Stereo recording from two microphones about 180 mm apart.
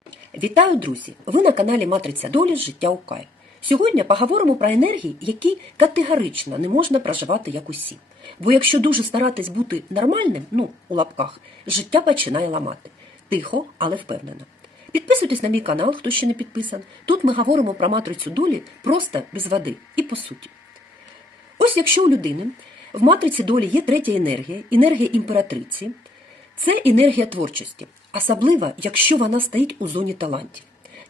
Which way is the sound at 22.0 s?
30° right (ahead or behind).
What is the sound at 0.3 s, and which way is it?
Speech, 25° right (ahead or behind).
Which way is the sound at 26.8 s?
30° right (ahead or behind).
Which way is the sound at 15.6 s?
30° right (ahead or behind).